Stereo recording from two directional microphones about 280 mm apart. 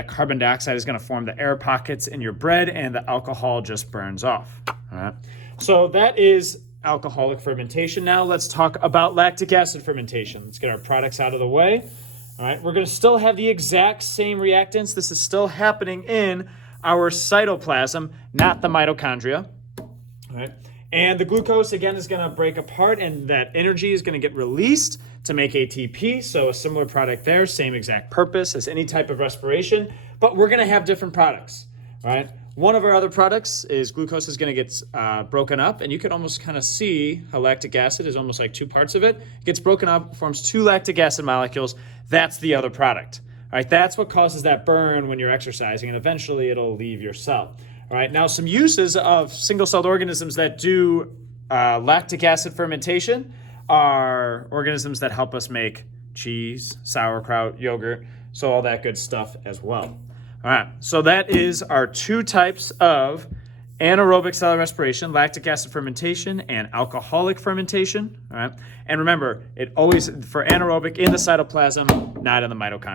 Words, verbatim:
Carbon dioxide is going to form the air pockets in your bread, and the alcohol just burns off. All right. So that is alcoholic fermentation. Now let's talk about lactic acid fermentation. Let's get our products out of the way. All right. We're going to still have the exact same reactants. This is still happening in our cytoplasm, not the mitochondria. All right. And the glucose, again, is going to break apart, and that energy is going to get released to make A T P. So a similar product there, same exact purpose as any type of respiration, but we're going to have different products, right? One of our other products is glucose is going to get uh, broken up, and you can almost kind of see how lactic acid is almost like two parts of it. It gets broken up, forms two lactic acid molecules. That's the other product, all right? That's what causes that burn when you're exercising, and eventually it'll leave your cell. All right, now some uses of single-celled organisms that do uh, lactic acid fermentation are organisms that help us make cheese, sauerkraut, yogurt, so all that good stuff as well. All right, so that is our two types of anaerobic cellular respiration, lactic acid fermentation and alcoholic fermentation. All right, and remember, it always, for anaerobic, in the cytoplasm, not in the mitochondria.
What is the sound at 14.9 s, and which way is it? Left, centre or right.
Speech, centre.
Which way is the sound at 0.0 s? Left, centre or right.
Centre.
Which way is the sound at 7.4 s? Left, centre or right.
Right.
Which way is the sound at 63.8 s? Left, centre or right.
Centre.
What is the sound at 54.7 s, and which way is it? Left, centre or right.
Speech, centre.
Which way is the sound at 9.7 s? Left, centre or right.
Right.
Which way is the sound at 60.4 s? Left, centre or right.
Centre.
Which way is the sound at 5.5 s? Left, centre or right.
Right.